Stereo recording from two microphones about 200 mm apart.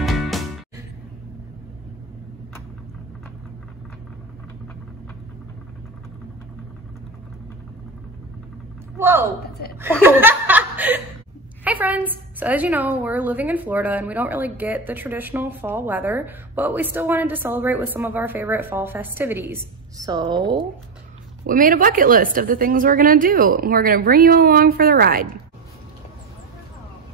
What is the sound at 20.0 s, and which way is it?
Speech, 20° right (ahead or behind).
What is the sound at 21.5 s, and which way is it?
A woman's voice, 45° right (ahead or behind).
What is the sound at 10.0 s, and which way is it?
A woman's voice, 10° right (ahead or behind).